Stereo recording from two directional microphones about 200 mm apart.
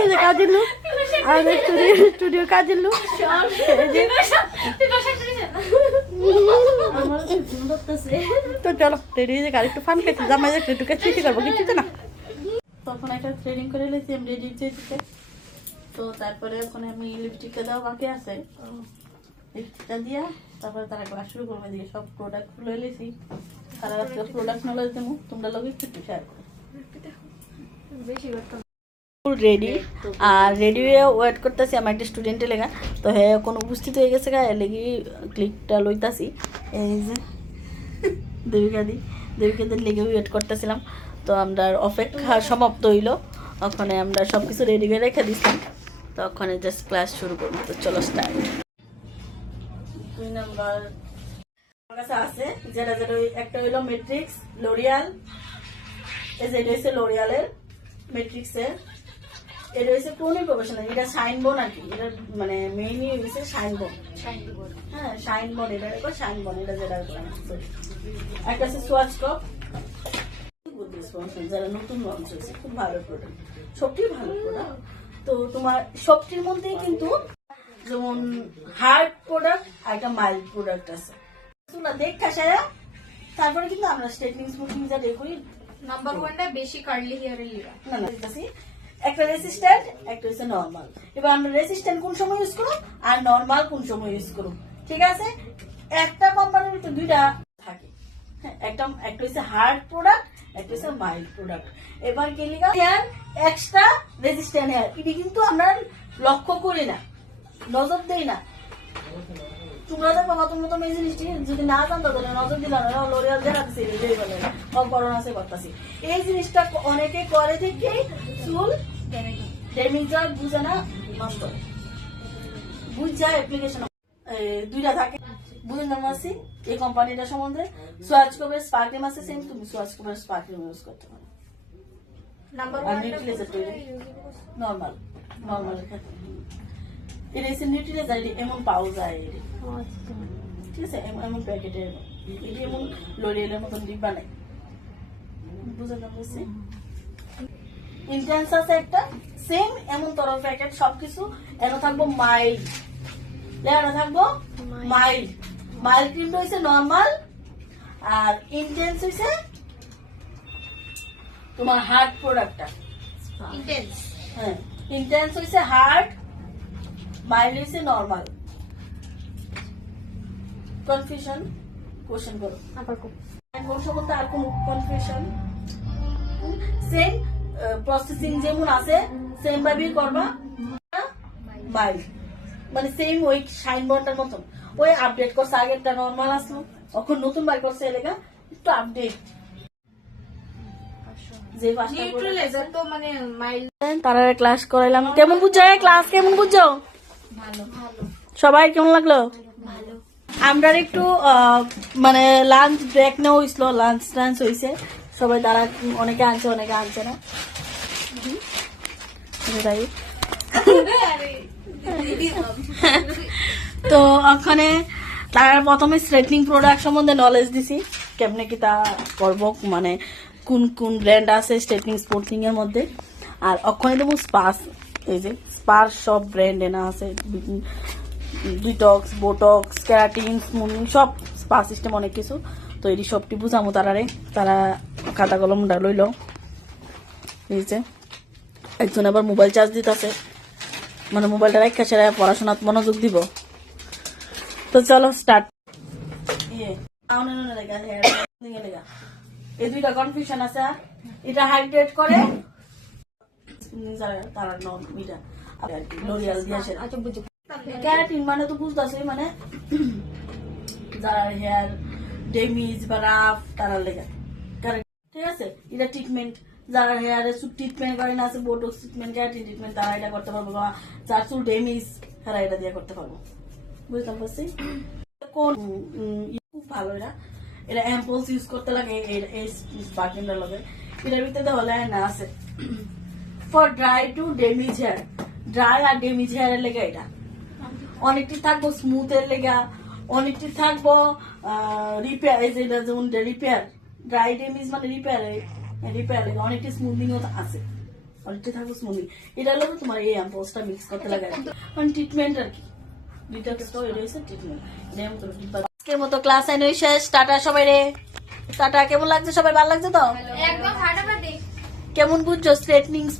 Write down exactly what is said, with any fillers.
কাজিলু আমাদের studio studio কাজিলু তো চলো রেডি হয়ে আর একটু ফান পেয়েছি জামাই একটু কাছে করবো কিছু না তখন একটা ট্রেনিং করে নিয়েছি আমি রেডি হয়েছি তো তারপরে ওখানে আমি লিপস্টিকটা দেওয়া বাকি আছে লিপস্টিকটা দিয়া তারপরে তারা ক্লাস শুরু করবো দিয়ে সব প্রোডাক্ট খুলে নিয়েছি তারা আজকে প্রোডাক্ট নলেজ দেবো তোমরা লোক একটু শেয়ার করো বেশি রেডি আর রেডি হয়ে ওয়েট করতেছি আমার একটা স্টুডেন্টে লেখা তো হ্যাঁ এখন উপস্থিত হয়ে গেছে গা লেগে ক্লিকটা লইতাছি এই যে দেবিকাদি দেবিকাদের লেগে ওয়েট করতেছিলাম তো আমরা অপেক্ষা সমাপ্ত হইল ওখানে আমরা সব কিছু রেডি করে রেখে দিচ্ছিলাম তো ওখানে জাস্ট ক্লাস শুরু করবো তো চলো স্টার্ট দুই নাম্বার আমার কাছে আছে যেটা যেটা একটা হইলো ম্যাট্রিক্স লরিয়াল এই যে এটা হচ্ছে লরিয়ালের ম্যাট্রিক্সের এটা হচ্ছে ক্লোনিং প্রফেশনাল এটা শাইন বোন আর কি এটা মানে মেইনলি হচ্ছে শাইন বোন হ্যাঁ শাইন বোন এটা শাইন বোন এটা যেটা একটা আছে সোয়াচকপ যারা নতুন লঞ্চ হয়েছে খুব ভালো প্রোডাক্ট সবটি ভালো প্রোডাক্ট তো তোমার সবটির মধ্যেই কিন্তু যেমন হার্ড প্রোডাক্ট আর একটা মাইল্ড প্রোডাক্ট আছে তোমরা দেখা সারা তারপরে কিন্তু আমরা স্ট্রেটনিং স্মুথিং যা দেখি নাম্বার ওয়ানটা বেশি কার্লি হেয়ারের লিগা না না দেখছি একটা রেসিস্ট্যান্ট একটা হচ্ছে নরমাল এবার আমরা রেসিস্ট্যান্ট কোন সময় ইউজ করব আর নরমাল কোন সময় ইউজ করব ঠিক আছে একটা কোম্পানির ভিতরে দুইটা থাকে একটা একটা হচ্ছে হার্ড প্রোডাক্ট একটা হচ্ছে মাইল্ড প্রোডাক্ট এবার কি লিগা হেয়ার এক্সট্রা রেসিস্ট্যান্ট হেয়ার এটা কিন্তু আমরা লক্ষ্য করি না নজর দেই না তোমরা দেখো নতুন নতুন এই জিনিসটি যদি না জানতো তাহলে নজর দিলাম না লরিয়াল দেখাচ্ছি রেডি বলে অপরণ আছে করতেছি এই জিনিসটা অনেকে করে থেকে চুল ড্যামেজ বুঝে না নষ্ট বুঝ যায় অ্যাপ্লিকেশন দুইটা থাকে বুঝে নাম আছি এই কোম্পানিটা সম্বন্ধে সোয়াচকপের স্পার্কলিং আছে সেম তুমি সোয়াচকপের স্পার্কলিং ইউজ করতে পারো নাম্বার ওয়ান নরমাল নরমাল এটা হচ্ছে নিউট্রিলাইজার এমন পাওয়া যায় ঠিক আছে এমন প্যাকেটের এটা এমন লরিয়ালের মতন ডিব্বা নেই বুঝতে পারছি ইন্টেন্স আছে একটা সেম এমন তরল প্যাকেট সবকিছু এনে থাকবো মাইল্ড লেয়ারে থাকবো মাইল্ড মাইল্ড ক্রিমটা হচ্ছে নর্মাল আর ইন্টেন্স হচ্ছে তোমার হার্ট প্রোডাক্টটা ইন্টেন্স, হ্যাঁ ইন্টেন্স হইছে হার্ট, মাইল্ড হইছে নরমাল। কনফিউশন কোশ্চেন করো আবার কো বলছো বলতে আর কোন কনফিউশন সেম প্রসেসিং যেমন আছে সেম ভাবেই করবা। মাইল্ড মানে সেম ওই সাইন বোর্ডটার মতন ওই আপডেট করছে, আগেরটা নরমাল আসলো এখন নতুন বার করছে এলাকা একটু আপডেট। যে নিউট্রালাইজার তো মানে মাইল্ড তারা ক্লাস করাইলাম। কেমন বুঝছো ক্লাস? কেমন বুঝছো? ভালো ভালো। সবাই কেমন লাগলো? ভালো। আমরা একটু মানে লাঞ্চ ব্রেক নেওয়া হয়েছিল, লাঞ্চ টাঞ্চ হয়েছে সবাই, তারা অনেকে আনছে অনেকে আনছে না। তো ওখানে তারা প্রথমে স্ট্রেটনিং প্রোডাক্ট সম্বন্ধে নলেজ দিছি, কেমনে কি তা করবো, মানে কোন কোন ব্র্যান্ড আছে স্ট্রেটনিং স্পোর্টিং এর মধ্যে। আর ওখানে দেবো স্পাস, এই যে স্পার সব ব্র্যান্ড এনা আছে, ডিটক্স, বোটক্স, ক্যারাটিন, স্মুথিং সব স্পা সিস্টেম অনেক কিছু। তো এটি সবটি বুঝামো তারারে, তারা খাতা কলমটা লইল। বুঝছে একজন আবার মোবাইল চার্জ দিতে আছে, মানে মোবাইলটা রেখে সেরা পড়াশোনাত মনোযোগ দিব। তো চলো স্টার্ট। এই দুইটা কনফিউশন আছে, এটা হাইড্রেট করে তারা নটা লোরিয়াল দিয়েছে। ক্যারাটিন মানে তো বুঝতেছে মানে যারা হেয়ার ড্যামেজ বা রাফ তারা লেগে, ঠিক আছে। এটা ট্রিটমেন্ট যারা হেয়ারে ট্রিটমেন্ট করে না আছে, বোটক্স ট্রিটমেন্ট, ক্যারাটিন ট্রিটমেন্ট, তারা এটা করতে পারবো। যার চুল ড্যামেজ তারা এটা দিয়ে করতে পারবো। বুঝতাম পারছি কোন খুব ভালো। এটা এটা অ্যাম্পলস ইউজ করতে লাগে এই স্পার্কিংটার লগে। এটার ভিতরে হলে না আছে for dry two damage hair, dry R damage হেয়ারের লেগে এটা। অনেকটি থাকবো স্মুথ এর লেগা, অনেকটি থাকবো রিপেয়ার, এই যে যেমন রিপেয়ার ড্রাই ড্যামেজ মানে রিপেয়ার রিপেয়ার লেগে, অনেকটি স্মুথিং ও আছে, অনেকটি থাকবো স্মুথিং। এটা হলো তোমার এই অ্যাম্পলসটা মিক্স করতে লাগে, মানে ট্রিটমেন্ট আর কি। ডিটক্সটাও এটা হচ্ছে ট্রিটমেন্ট। আজকের মতো ক্লাস আইন শেষ। টাটা সবাই রে, টাটা। কেমন লাগছে সবাই? ভালো লাগছে তো? একদম ফাটাফাটি। কেমন বুঝছো স্ট্রেটনিং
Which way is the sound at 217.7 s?
25° right (ahead or behind).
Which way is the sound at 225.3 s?
5° left (ahead or behind).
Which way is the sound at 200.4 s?
Centre (ahead or behind).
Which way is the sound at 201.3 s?
Centre (ahead or behind).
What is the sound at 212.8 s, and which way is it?
Speech, centre (ahead or behind).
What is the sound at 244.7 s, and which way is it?
A woman's voice, 10° left (ahead or behind).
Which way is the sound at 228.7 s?
15° left (ahead or behind).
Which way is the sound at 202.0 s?
Centre (ahead or behind).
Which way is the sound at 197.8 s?
5° right (ahead or behind).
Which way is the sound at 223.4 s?
10° left (ahead or behind).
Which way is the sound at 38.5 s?
5° left (ahead or behind).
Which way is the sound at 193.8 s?
5° right (ahead or behind).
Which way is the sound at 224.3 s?
10° right (ahead or behind).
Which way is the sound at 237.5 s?
Centre (ahead or behind).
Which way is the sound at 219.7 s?
Centre (ahead or behind).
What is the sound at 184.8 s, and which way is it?
A woman's voice, 15° left (ahead or behind).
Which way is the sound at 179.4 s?
10° left (ahead or behind).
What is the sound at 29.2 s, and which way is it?
Speech, 5° left (ahead or behind).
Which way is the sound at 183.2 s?
15° left (ahead or behind).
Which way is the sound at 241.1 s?
Centre (ahead or behind).